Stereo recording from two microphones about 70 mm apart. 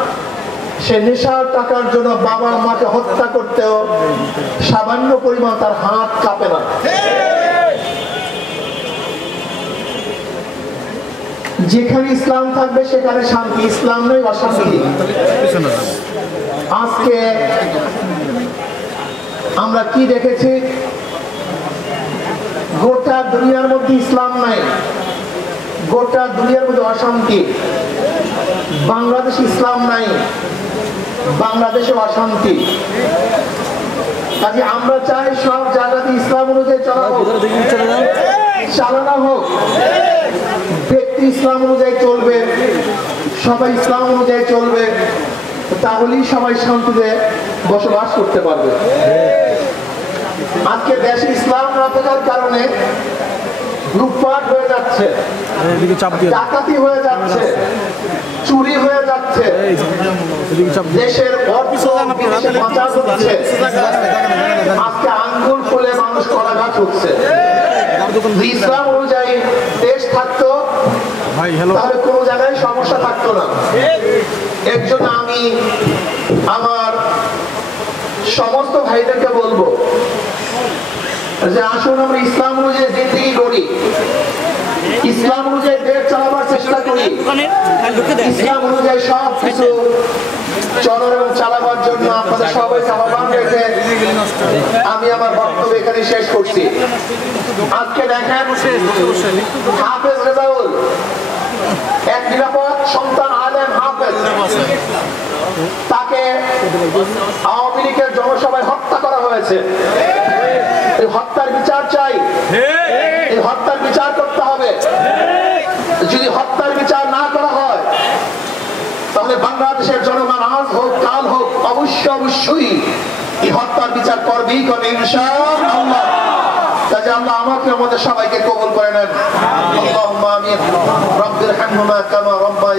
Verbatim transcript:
সে নেশার টাকার জন্য বাবা মাকে হত্যা করতেও সামান্য পরিমাণ তার হাত কাঁপে না। যেখানে ইসলাম থাকবে সেখানে শান্তি, ইসলাম নয় অশান্তি। আজকে আমরা কি দেখেছি, গোটা দুনিয়ার মধ্যে ইসলাম নাই, গোটা দুনিয়ার মধ্যে অশান্তি। বাংলাদেশ ইসলাম নাই, বাংলাদেশে অশান্তি। কাজে আমরা চাই সব জায়গাতে ইসলাম অনুযায়ী চলা হোক, চালানো হোক। ব্যক্তি ইসলাম অনুযায়ী চলবে, সবাই ইসলাম অনুযায়ী চলবে, তাহলেই সবাই শান্তিতে বসবাস করতে পারবে। আজকে দেশে ইসলাম না থাকার কারণে লুটপাট হয়ে যাচ্ছে, ডাকাতি হয়ে যাচ্ছে, চুরি হয়ে যাচ্ছে, দেশের অর্থ পাচার হচ্ছে। আজকে আঙ্গুল ফুলে মানুষ কলা গাছ হচ্ছে। ইসলাম অনুযায়ী দেশ থাকতো তাহলে কোন জায়গায় সমস্যা থাকতো না। এর জন্য আমি আমার সমস্ত ভাইদেরকে বলবো যে আসুন আমরা ইসলাম অনুযায়ী জিন্দেগি করি, ইসলাম অনুযায়ী দেশ চালাবার চেষ্টা করি, ইসলাম অনুযায়ী সব কিছু চলার এবং চালাবার জন্য আপনাদের সবাইকে আহ্বান রেখে আমি আমার বক্তব্য এখানে শেষ করছি। আজকে দেখেন হাফেজ রেজাউল এক নিরাপদ সন্তান, আলেম হাফেজ, তাকে আওয়ামী লীগের জনসভায় হত্যা করা হয়েছে। এই হত্যার বিচার চাই, এই হত্যার বিচার করতে হবে। যদি হত্যার বিচার না করা হয় তাহলে বাংলাদেশের জনগণ আজ হোক কাল হোক অবশ্যই অবশ্যই এই হত্যার বিচার করবেই করবে ইনশাআল্লাহ। কাজে আল্লাহ আমাকে আমাদের সবাইকে কবুল করে নেন। আল্লাহুম্মা আমিন। রব্বিরহামহুমা কামা রাব্বায়ানি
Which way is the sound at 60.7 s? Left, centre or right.
Centre.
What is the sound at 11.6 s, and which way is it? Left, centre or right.
A man's voice, centre.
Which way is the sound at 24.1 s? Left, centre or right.
Centre.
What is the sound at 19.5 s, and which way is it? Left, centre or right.
A man's voice, centre.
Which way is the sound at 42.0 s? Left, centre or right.
Centre.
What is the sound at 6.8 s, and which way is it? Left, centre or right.
Speech, centre.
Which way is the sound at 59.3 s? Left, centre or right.
Centre.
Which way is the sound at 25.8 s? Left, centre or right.
Centre.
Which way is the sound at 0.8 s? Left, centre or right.
Centre.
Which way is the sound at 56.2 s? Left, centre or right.
Centre.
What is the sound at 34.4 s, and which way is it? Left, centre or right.
A man's voice, centre.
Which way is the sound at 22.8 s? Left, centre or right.
Centre.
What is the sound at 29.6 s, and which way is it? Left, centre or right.
A man's voice, centre.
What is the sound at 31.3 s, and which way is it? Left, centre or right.
A man's voice, centre.